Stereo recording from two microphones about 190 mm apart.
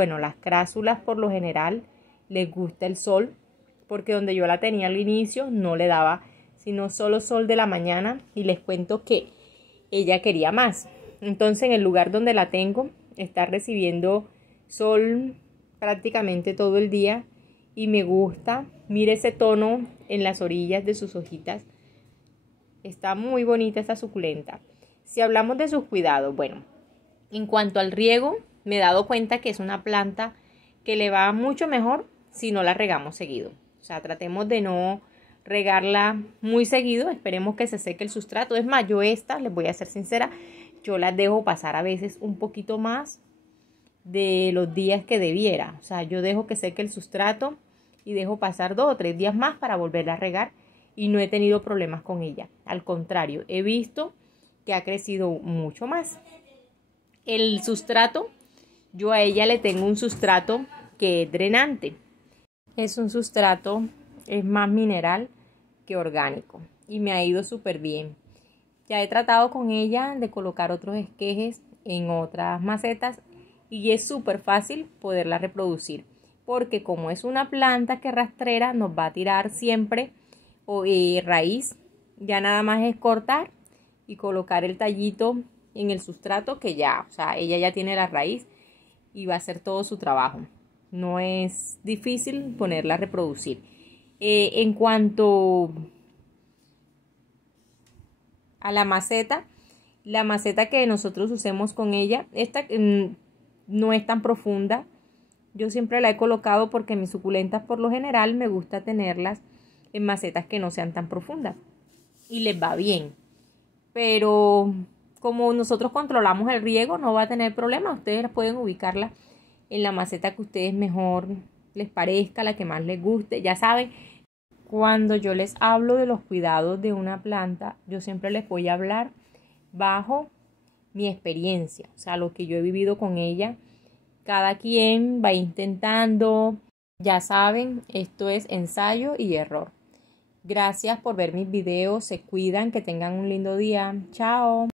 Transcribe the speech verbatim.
Bueno, las crásulas por lo general les gusta el sol, porque donde yo la tenía al inicio no le daba sino solo sol de la mañana, y les cuento que ella quería más. Entonces en el lugar donde la tengo está recibiendo sol prácticamente todo el día y me gusta. Mire ese tono en las orillas de sus hojitas. Está muy bonita esta suculenta. Si hablamos de sus cuidados, bueno, en cuanto al riego, me he dado cuenta que es una planta que le va mucho mejor si no la regamos seguido. O sea, tratemos de no regarla muy seguido, esperemos que se seque el sustrato. Es más, yo esta, les voy a ser sincera, yo las dejo pasar a veces un poquito más de los días que debiera. O sea, yo dejo que seque el sustrato y dejo pasar dos o tres días más para volverla a regar y no he tenido problemas con ella. Al contrario, he visto que ha crecido mucho más. El sustrato, yo a ella le tengo un sustrato que es drenante. Es un sustrato, es más mineral que orgánico y me ha ido súper bien. Ya he tratado con ella de colocar otros esquejes en otras macetas y es súper fácil poderla reproducir, porque como es una planta que rastrera, nos va a tirar siempre o, eh, raíz. Ya nada más es cortar y colocar el tallito en el sustrato, que ya, o sea, ella ya tiene la raíz y va a hacer todo su trabajo. No es difícil ponerla a reproducir. Eh, en cuanto a la maceta, la maceta que nosotros usemos con ella, esta mm, no es tan profunda. Yo siempre la he colocado porque mis suculentas por lo general me gusta tenerlas en macetas que no sean tan profundas y les va bien. Pero como nosotros controlamos el riego, no va a tener problema. Ustedes pueden ubicarla en la maceta que a ustedes mejor les parezca, la que más les guste. Ya saben, cuando yo les hablo de los cuidados de una planta, yo siempre les voy a hablar bajo mi experiencia, o sea, lo que yo he vivido con ella. Cada quien va intentando, ya saben, esto es ensayo y error. Gracias por ver mis videos, se cuidan, que tengan un lindo día. Chao.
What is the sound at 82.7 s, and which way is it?
A woman's voice, 10° left (ahead or behind).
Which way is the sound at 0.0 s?
15° left (ahead or behind).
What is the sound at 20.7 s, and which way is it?
A woman's voice, 5° left (ahead or behind).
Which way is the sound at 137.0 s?
20° left (ahead or behind).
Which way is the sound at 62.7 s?
15° left (ahead or behind).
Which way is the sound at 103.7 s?
10° left (ahead or behind).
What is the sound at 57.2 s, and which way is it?
A woman's voice, 5° left (ahead or behind).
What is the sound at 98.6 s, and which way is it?
A woman's voice, 20° left (ahead or behind).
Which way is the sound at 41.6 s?
10° left (ahead or behind).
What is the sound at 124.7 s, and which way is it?
Speech, 20° left (ahead or behind).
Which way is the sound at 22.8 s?
5° left (ahead or behind).